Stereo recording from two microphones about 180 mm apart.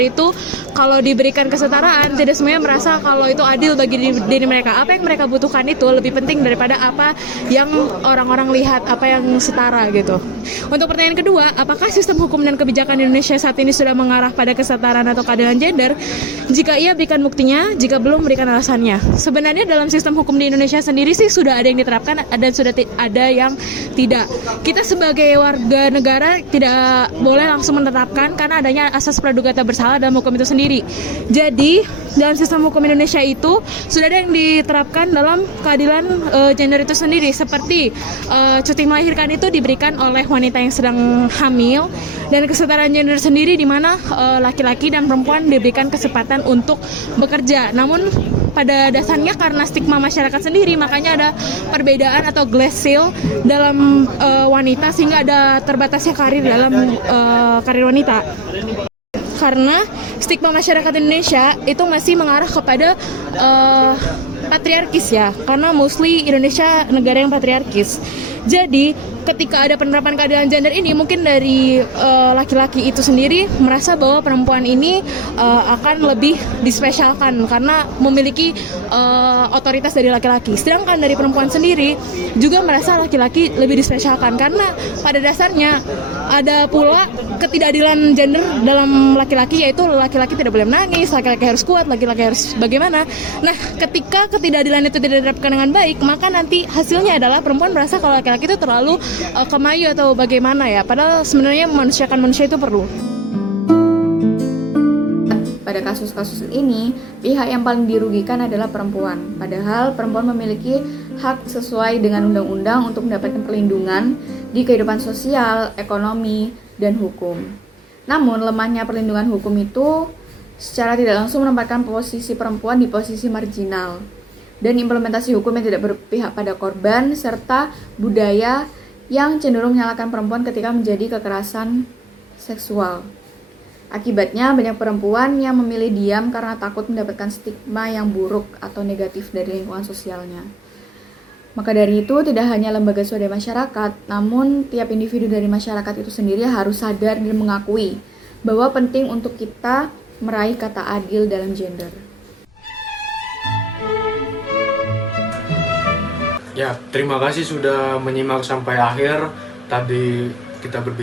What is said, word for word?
itu kalau diberikan kesetaraan tidak semuanya merasa kalau itu adil bagi diri mereka. Apa yang mereka butuhkan itu lebih penting daripada apa yang orang-orang lihat, apa yang setara gitu. Untuk pertanyaan kedua, apakah sistem hukum dan kebijakan di Indonesia saat ini sudah mengarah pada kesetaraan atau keadilan gender? Jika iya, berikan buktinya. Jika belum, berikan alasannya. Sebenarnya dalam sistem hukum di Indonesia sendiri sih sudah ada yang diterapkan dan sudah t- ada yang tidak. Kita sebagai warga negara tidak boleh langsung menetapkan karena adanya asas praduga tak bersalah dalam hukum itu sendiri. Jadi dalam sistem hukum Indonesia itu sudah ada yang diterapkan dalam keadilan uh, gender itu sendiri, seperti uh, cuti melahirkan itu diberikan oleh wanita yang sedang hamil, dan kesetaraan gender sendiri di mana uh, laki-laki dan perempuan diberikan kesempatan untuk bekerja. Namun pada dasarnya karena stigma masyarakat sendiri, makanya ada perbedaan atau glass ceiling dalam uh, wanita, sehingga ada terbatasnya karir dalam uh, karir wanita. Karena stigma masyarakat Indonesia itu masih mengarah kepada uh, patriarkis ya, karena mostly Indonesia negara yang patriarkis. Jadi ketika ada penerapan keadilan gender ini, mungkin dari uh, laki-laki itu sendiri merasa bahwa perempuan ini uh, akan lebih dispesialkan karena memiliki uh, otoritas dari laki-laki. Sedangkan dari perempuan sendiri juga merasa laki-laki lebih dispesialkan karena pada dasarnya ada pula ketidakadilan gender dalam laki-laki, yaitu laki-laki tidak boleh menangis, laki-laki harus kuat, laki-laki harus bagaimana. Nah, ketika ketidakadilan itu tidak diterapkan dengan baik, maka nanti hasilnya adalah perempuan merasa kalau laki-laki itu terlalu uh, kemayu atau bagaimana ya, padahal sebenarnya memanusiakan manusia itu perlu. Pada kasus-kasus ini, pihak yang paling dirugikan adalah perempuan. Padahal perempuan memiliki hak sesuai dengan undang-undang untuk mendapatkan perlindungan di kehidupan sosial, ekonomi, dan hukum. Namun, lemahnya perlindungan hukum itu secara tidak langsung menempatkan posisi perempuan di posisi marginal, dan implementasi hukum yang tidak berpihak pada korban, serta budaya yang cenderung menyalahkan perempuan ketika menjadi kekerasan seksual. Akibatnya, banyak perempuan yang memilih diam karena takut mendapatkan stigma yang buruk atau negatif dari lingkungan sosialnya. Maka dari itu, tidak hanya lembaga swadaya masyarakat, namun tiap individu dari masyarakat itu sendiri harus sadar dan mengakui bahwa penting untuk kita meraih kata adil dalam gender. Ya, terima kasih sudah menyimak sampai akhir. Tadi kita berbicara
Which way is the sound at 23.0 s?
60° right (ahead or behind).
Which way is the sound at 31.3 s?
50° right (ahead or behind).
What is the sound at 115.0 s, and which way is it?
A woman's voice, centre (ahead or behind).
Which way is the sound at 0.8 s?
60° right (ahead or behind).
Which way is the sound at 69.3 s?
55° right (ahead or behind).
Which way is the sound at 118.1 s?
5° left (ahead or behind).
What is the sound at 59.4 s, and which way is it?
A woman's voice, 50° right (ahead or behind).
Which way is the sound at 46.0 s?
55° right (ahead or behind).